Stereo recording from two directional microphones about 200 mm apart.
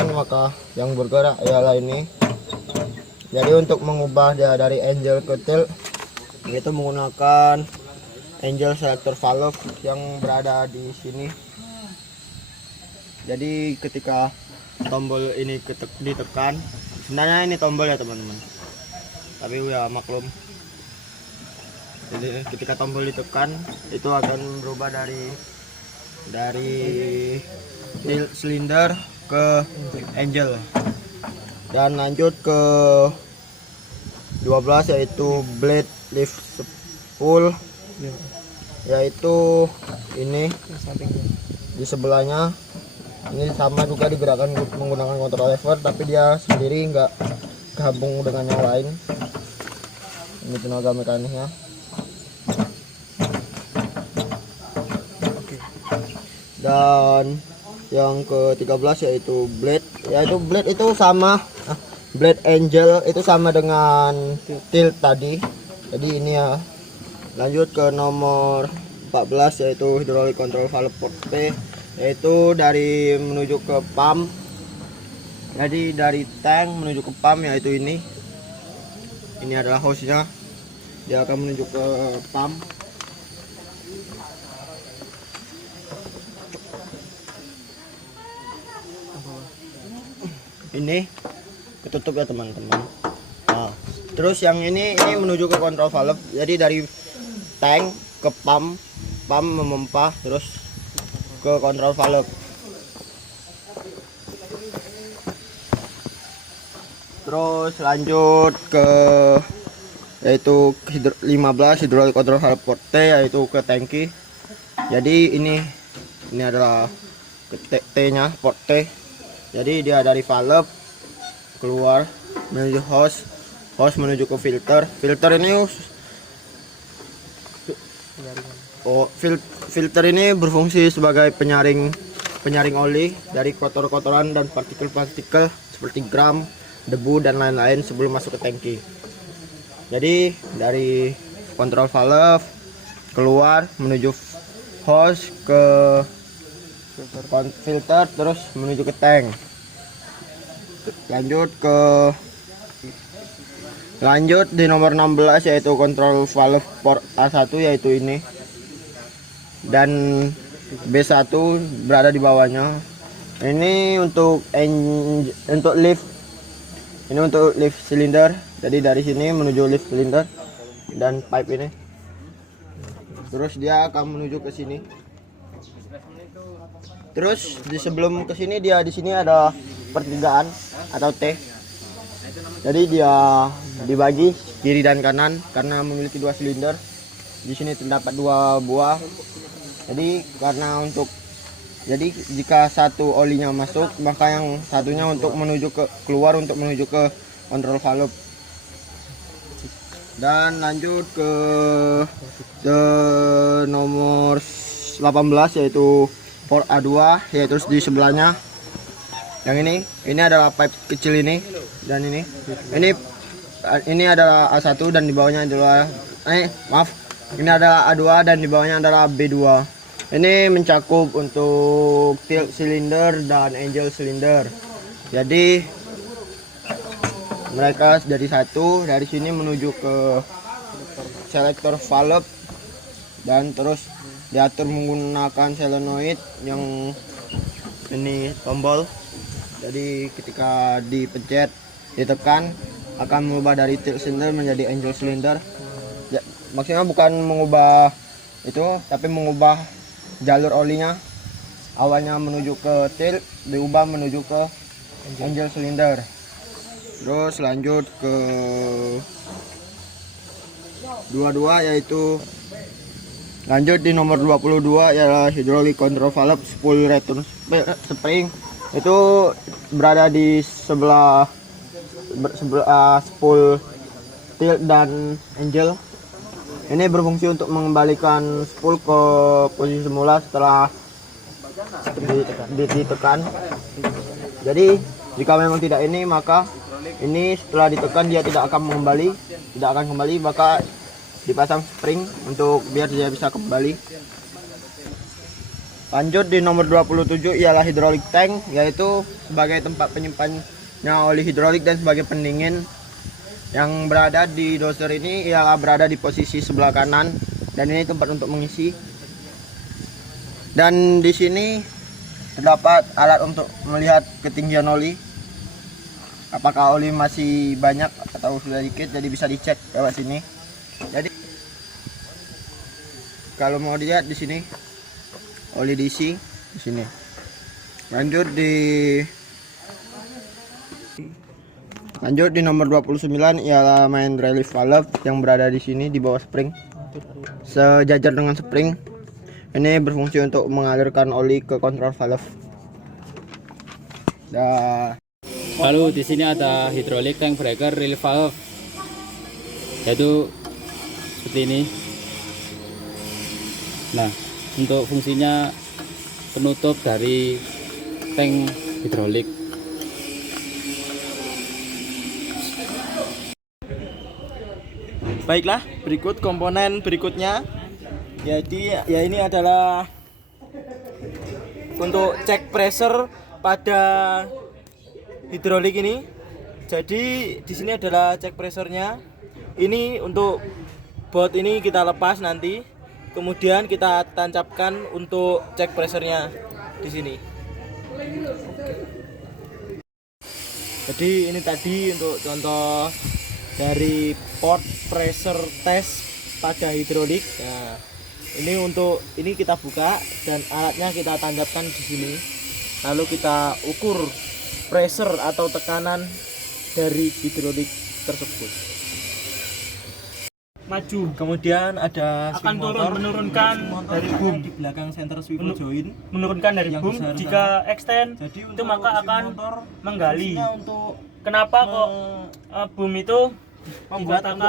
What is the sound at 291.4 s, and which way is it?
Speech, 10° right (ahead or behind).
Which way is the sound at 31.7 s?
35° right (ahead or behind).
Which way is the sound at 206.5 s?
55° right (ahead or behind).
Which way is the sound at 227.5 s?
40° right (ahead or behind).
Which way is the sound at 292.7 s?
25° right (ahead or behind).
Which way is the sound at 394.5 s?
35° right (ahead or behind).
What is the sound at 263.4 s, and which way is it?
Speech, 50° right (ahead or behind).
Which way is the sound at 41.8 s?
20° right (ahead or behind).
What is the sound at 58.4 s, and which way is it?
Speech, 35° right (ahead or behind).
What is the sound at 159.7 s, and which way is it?
Speech, 45° right (ahead or behind).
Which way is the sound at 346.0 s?
90° right.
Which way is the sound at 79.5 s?
55° right (ahead or behind).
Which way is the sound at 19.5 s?
40° right (ahead or behind).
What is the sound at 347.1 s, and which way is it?
Speech, 30° right (ahead or behind).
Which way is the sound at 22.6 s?
45° right (ahead or behind).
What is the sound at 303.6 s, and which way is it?
Speech, 55° right (ahead or behind).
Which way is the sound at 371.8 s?
20° right (ahead or behind).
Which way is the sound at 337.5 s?
55° right (ahead or behind).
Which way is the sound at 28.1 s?
55° right (ahead or behind).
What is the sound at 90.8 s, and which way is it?
Speech, 45° right (ahead or behind).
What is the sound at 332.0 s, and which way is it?
Speech, 45° right (ahead or behind).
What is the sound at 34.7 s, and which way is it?
Speech, 45° right (ahead or behind).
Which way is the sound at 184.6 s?
50° right (ahead or behind).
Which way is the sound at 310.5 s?
55° right (ahead or behind).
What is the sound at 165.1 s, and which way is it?
Speech, 30° right (ahead or behind).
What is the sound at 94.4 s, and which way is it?
Speech, 40° right (ahead or behind).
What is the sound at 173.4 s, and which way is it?
Speech, 55° right (ahead or behind).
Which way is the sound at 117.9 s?
50° right (ahead or behind).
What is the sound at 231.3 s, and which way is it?
Speech, 50° right (ahead or behind).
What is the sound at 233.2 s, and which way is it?
Speech, 50° right (ahead or behind).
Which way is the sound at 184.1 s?
15° right (ahead or behind).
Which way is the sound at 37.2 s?
50° right (ahead or behind).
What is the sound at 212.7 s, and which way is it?
Speech, 55° right (ahead or behind).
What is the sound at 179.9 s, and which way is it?
Speech, 20° right (ahead or behind).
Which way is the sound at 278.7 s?
25° right (ahead or behind).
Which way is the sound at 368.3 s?
40° right (ahead or behind).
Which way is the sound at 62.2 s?
30° right (ahead or behind).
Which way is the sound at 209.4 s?
55° right (ahead or behind).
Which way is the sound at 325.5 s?
50° right (ahead or behind).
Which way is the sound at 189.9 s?
45° right (ahead or behind).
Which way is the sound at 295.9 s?
30° right (ahead or behind).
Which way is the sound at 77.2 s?
55° right (ahead or behind).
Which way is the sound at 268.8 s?
35° right (ahead or behind).